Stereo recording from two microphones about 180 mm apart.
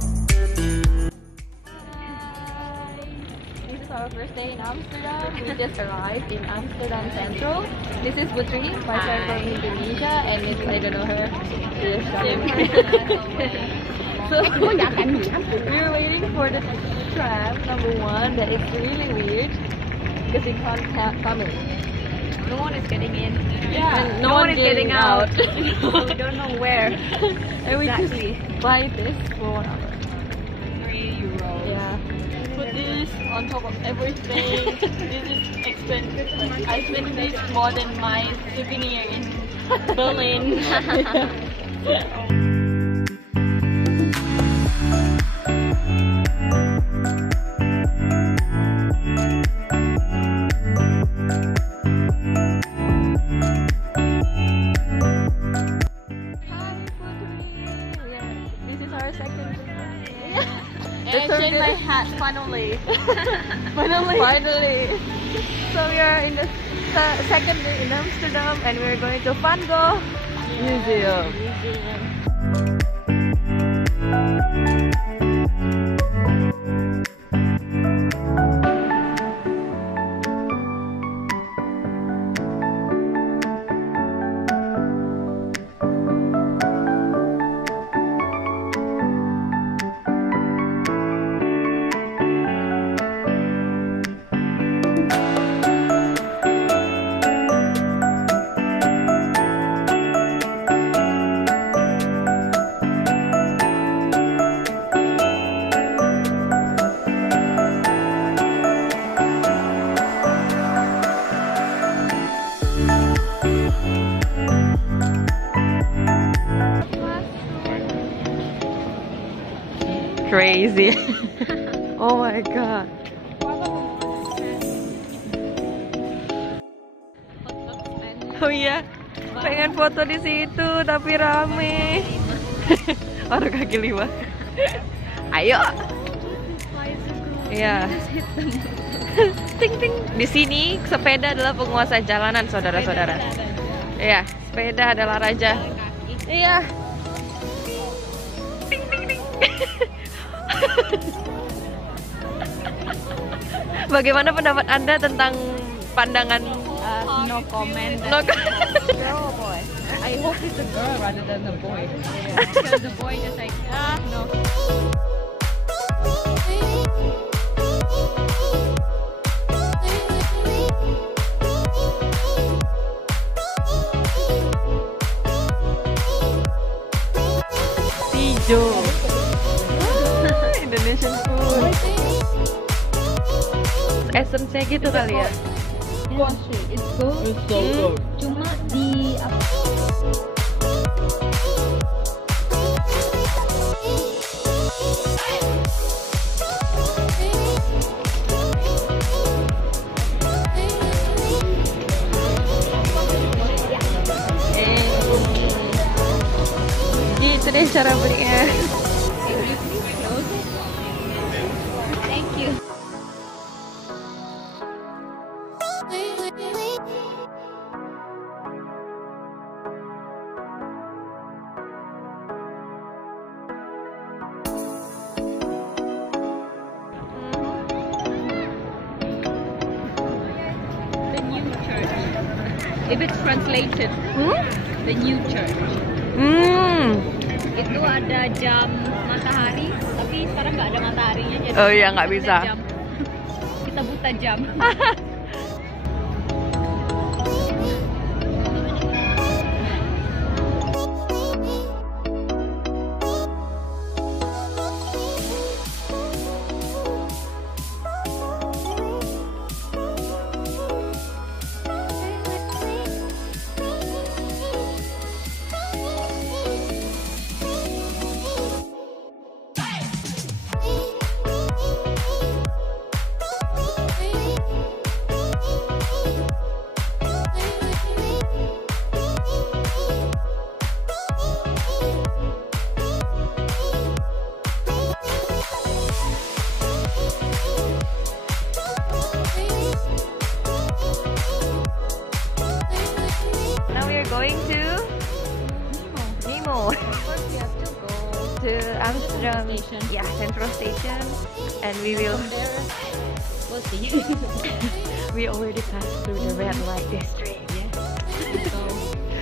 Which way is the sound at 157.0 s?
30° right (ahead or behind).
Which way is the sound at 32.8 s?
25° right (ahead or behind).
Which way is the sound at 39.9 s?
30° right (ahead or behind).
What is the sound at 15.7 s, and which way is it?
Speech, 25° left (ahead or behind).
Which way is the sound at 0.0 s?
Centre (ahead or behind).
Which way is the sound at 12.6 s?
25° left (ahead or behind).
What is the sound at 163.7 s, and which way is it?
Music, centre (ahead or behind).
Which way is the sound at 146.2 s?
25° right (ahead or behind).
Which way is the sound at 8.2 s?
20° left (ahead or behind).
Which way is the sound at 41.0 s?
25° left (ahead or behind).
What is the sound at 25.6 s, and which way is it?
Speech, 35° right (ahead or behind).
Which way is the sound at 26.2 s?
15° right (ahead or behind).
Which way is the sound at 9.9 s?
25° left (ahead or behind).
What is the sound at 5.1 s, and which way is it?
Speech, 20° left (ahead or behind).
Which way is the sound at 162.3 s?
15° right (ahead or behind).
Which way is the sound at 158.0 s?
5° right (ahead or behind).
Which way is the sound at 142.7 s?
5° right (ahead or behind).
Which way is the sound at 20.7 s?
20° left (ahead or behind).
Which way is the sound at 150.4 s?
Centre (ahead or behind).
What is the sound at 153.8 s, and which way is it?
Speech, centre (ahead or behind).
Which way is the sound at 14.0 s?
25° left (ahead or behind).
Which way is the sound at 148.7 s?
Centre (ahead or behind).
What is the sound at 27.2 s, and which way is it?
Speech, 20° left (ahead or behind).